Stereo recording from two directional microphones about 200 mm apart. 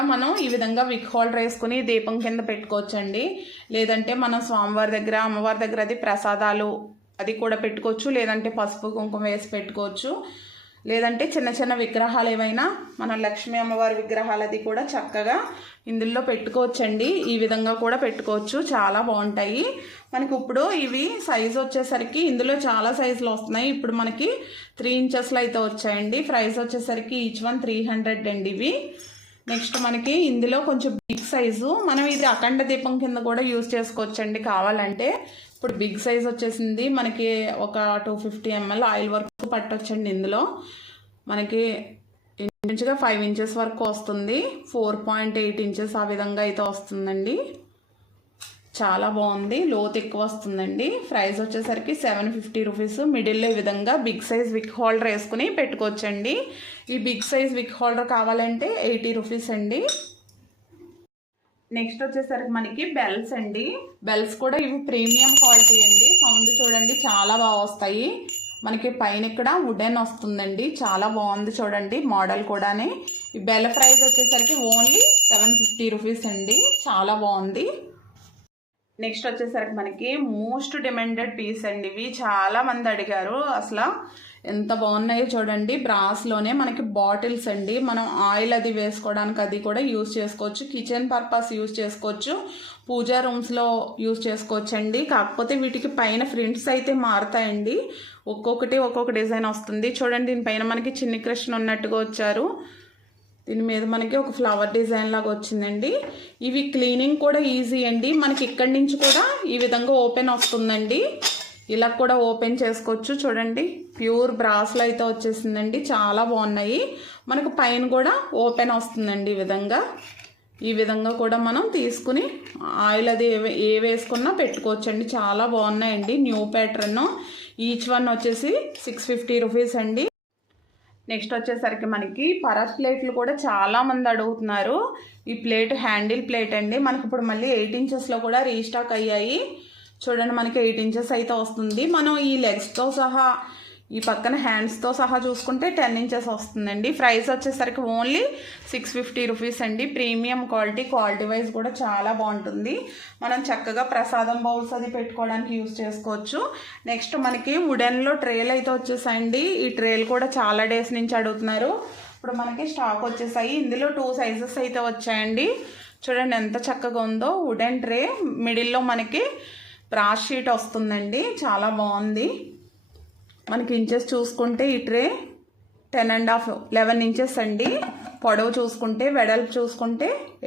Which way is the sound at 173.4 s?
20° left (ahead or behind).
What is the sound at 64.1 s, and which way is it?
A woman's voice, 25° left (ahead or behind).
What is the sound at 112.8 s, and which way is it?
Speech, 10° left (ahead or behind).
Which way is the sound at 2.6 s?
25° left (ahead or behind).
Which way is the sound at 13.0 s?
5° right (ahead or behind).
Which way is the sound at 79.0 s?
Centre (ahead or behind).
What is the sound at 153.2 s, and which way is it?
A woman's voice, 5° right (ahead or behind).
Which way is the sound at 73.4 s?
25° left (ahead or behind).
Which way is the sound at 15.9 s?
10° left (ahead or behind).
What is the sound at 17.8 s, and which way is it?
Speech, 5° left (ahead or behind).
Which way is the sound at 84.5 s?
25° left (ahead or behind).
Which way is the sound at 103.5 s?
25° left (ahead or behind).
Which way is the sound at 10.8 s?
15° left (ahead or behind).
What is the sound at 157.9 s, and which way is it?
A woman's voice, 10° left (ahead or behind).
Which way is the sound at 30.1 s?
30° left (ahead or behind).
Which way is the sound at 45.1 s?
20° left (ahead or behind).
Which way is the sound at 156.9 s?
15° right (ahead or behind).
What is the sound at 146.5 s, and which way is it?
A woman's voice, centre (ahead or behind).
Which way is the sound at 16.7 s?
30° left (ahead or behind).